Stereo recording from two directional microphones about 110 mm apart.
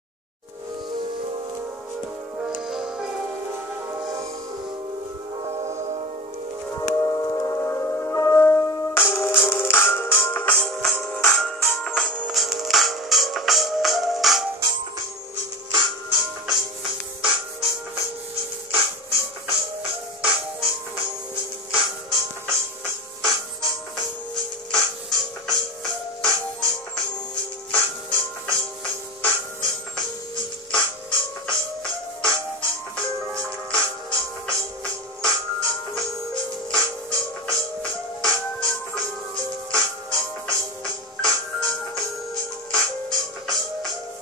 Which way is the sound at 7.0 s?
25° left (ahead or behind).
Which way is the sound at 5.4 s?
80° right.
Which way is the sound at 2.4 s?
5° right (ahead or behind).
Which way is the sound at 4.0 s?
35° right (ahead or behind).